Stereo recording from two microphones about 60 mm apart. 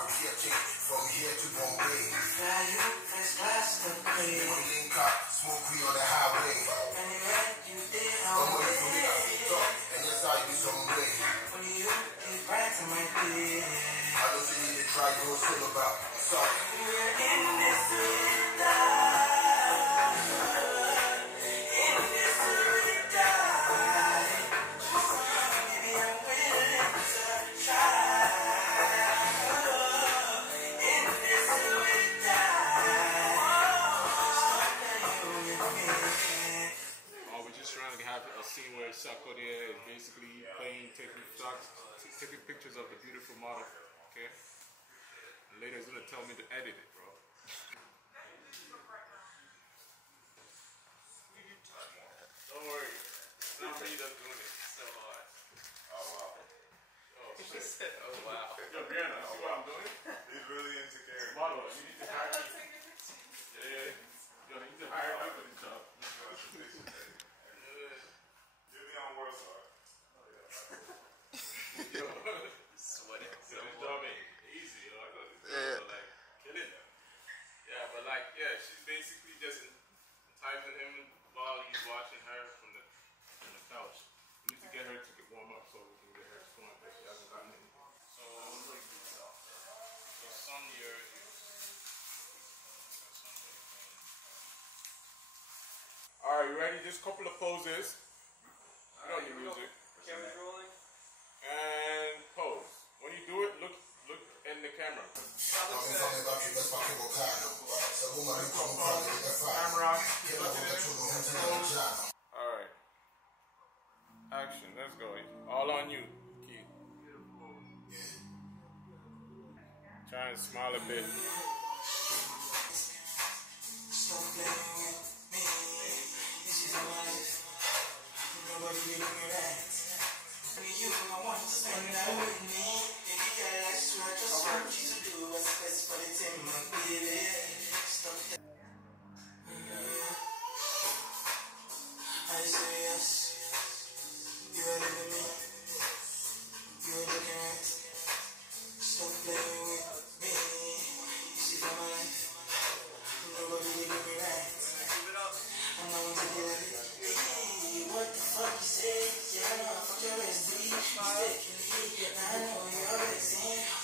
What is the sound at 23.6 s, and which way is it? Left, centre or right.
Music, left.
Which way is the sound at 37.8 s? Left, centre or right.
Centre.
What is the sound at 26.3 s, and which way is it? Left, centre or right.
Music, left.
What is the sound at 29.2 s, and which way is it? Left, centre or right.
Music, left.